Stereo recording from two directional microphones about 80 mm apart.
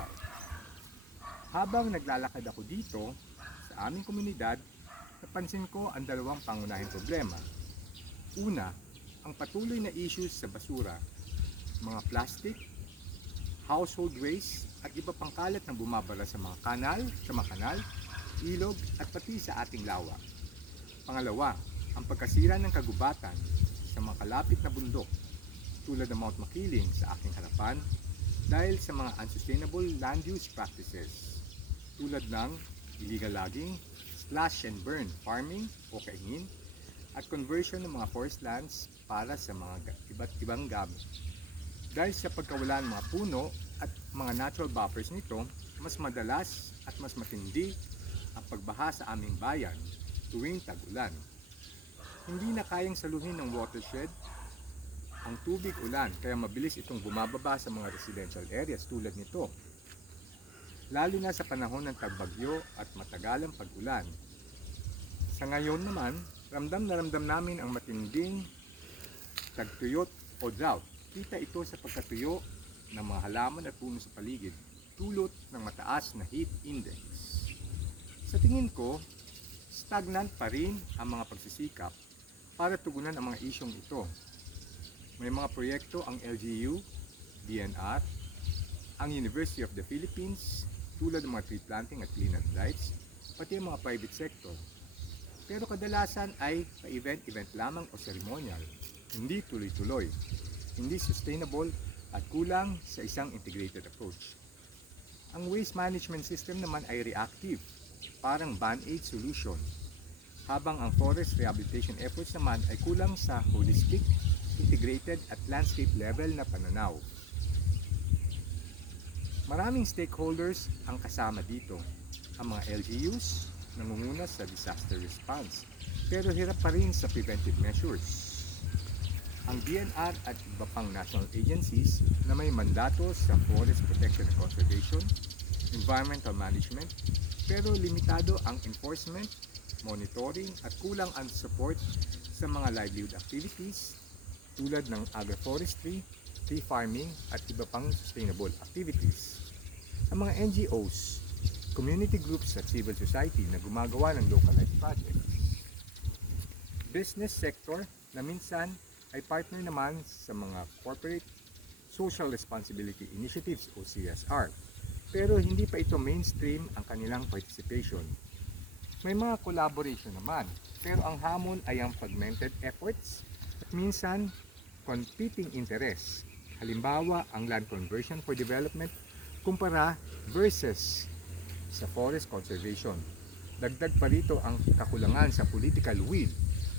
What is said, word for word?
Habang naglalakad ako dito sa aming komunidad, napansin ko ang dalawang pangunahing problema. Una, ang patuloy na issues sa basura, mga plastic, household waste at iba pang kalat na bumabara sa mga kanal, sa mga kanal, ilog at pati sa ating lawa. Pangalawa, ang pagkasira ng kagubatan sa mga kalapit na bundok tulad ng Mount Makiling sa aking harapan dahil sa mga unsustainable land use practices tulad ng illegal logging, slash and burn farming o kaingin at conversion ng mga forest lands para sa mga iba't ibang gamit. Dahil sa pagkawala ng mga puno at mga natural buffers nito, mas madalas at mas matindi ang pagbaha sa aming bayan tuwing tag-ulan. Hindi na kayang saluhin ng watershed ang tubig ulan kaya mabilis itong bumababa sa mga residential areas tulad nito. Lalo na sa panahon ng tagbagyo at matagalang pag-ulan. Sa ngayon naman, ramdam na ramdam namin ang matinding tagtuyot o drought. Kita ito sa pagkatuyo ng mga halaman at puno sa paligid, dulot ng mataas na heat index. Sa tingin ko, stagnant pa rin ang mga pagsisikap para tugunan ang mga isyong ito. May mga proyekto ang L G U, D N R, ang University of the Philippines, tulad ng mga tree planting at cleanup drives, pati ang mga private sector. Pero kadalasan ay pa-event-event lamang o ceremonial, hindi tuloy-tuloy, hindi sustainable at kulang sa isang integrated approach. Ang waste management system naman ay reactive, parang band-aid solution, habang ang forest rehabilitation efforts naman ay kulang sa holistic, integrated at landscape level na pananaw. Maraming stakeholders ang kasama dito. Ang mga L G Us nangunguna sa disaster response, pero hirap pa rin sa preventive measures. Ang D N R at iba pang national agencies na may mandato sa forest protection and conservation, environmental management, pero limitado ang enforcement, monitoring at kulang ang support sa mga livelihood activities tulad ng agroforestry, tree farming at iba pang sustainable activities. Ang mga N G Os, community groups at civil society na gumagawa ng localized projects. Business sector na minsan ay partner naman sa mga corporate social responsibility initiatives o C S R, pero hindi pa ito mainstream ang kanilang participation. May mga collaboration naman, pero ang hamon ay ang fragmented efforts at minsan competing interests. Halimbawa, ang land conversion for development kumpara versus sa forest conservation. Dagdag pa rito ang kakulangan sa political will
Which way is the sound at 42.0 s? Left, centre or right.
Left.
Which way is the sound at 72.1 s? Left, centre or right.
Centre.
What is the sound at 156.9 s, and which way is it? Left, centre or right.
Speech, left.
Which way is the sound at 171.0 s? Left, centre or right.
Left.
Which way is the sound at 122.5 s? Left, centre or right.
Left.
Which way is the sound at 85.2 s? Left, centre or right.
Centre.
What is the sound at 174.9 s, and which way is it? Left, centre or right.
Speech, left.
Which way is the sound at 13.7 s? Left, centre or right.
Left.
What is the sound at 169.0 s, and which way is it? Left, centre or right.
Speech, left.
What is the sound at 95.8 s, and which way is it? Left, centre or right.
Speech, left.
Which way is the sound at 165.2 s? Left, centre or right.
Left.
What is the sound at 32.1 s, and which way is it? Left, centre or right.
Speech, left.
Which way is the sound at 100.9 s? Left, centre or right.
Left.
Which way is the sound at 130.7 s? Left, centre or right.
Centre.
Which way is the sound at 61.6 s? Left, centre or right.
Left.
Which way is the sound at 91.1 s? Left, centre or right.
Centre.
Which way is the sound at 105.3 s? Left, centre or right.
Left.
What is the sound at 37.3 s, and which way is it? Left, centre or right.
Speech, left.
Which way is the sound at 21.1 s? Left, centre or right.
Left.